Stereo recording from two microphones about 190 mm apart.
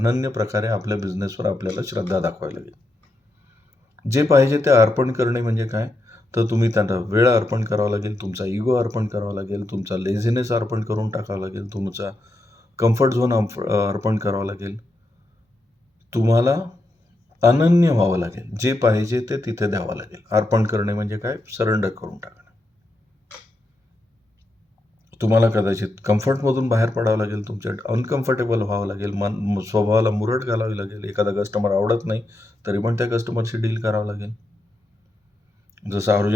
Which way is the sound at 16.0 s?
15° right (ahead or behind).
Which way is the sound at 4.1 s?
15° right (ahead or behind).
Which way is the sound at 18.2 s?
15° right (ahead or behind).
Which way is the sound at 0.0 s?
15° right (ahead or behind).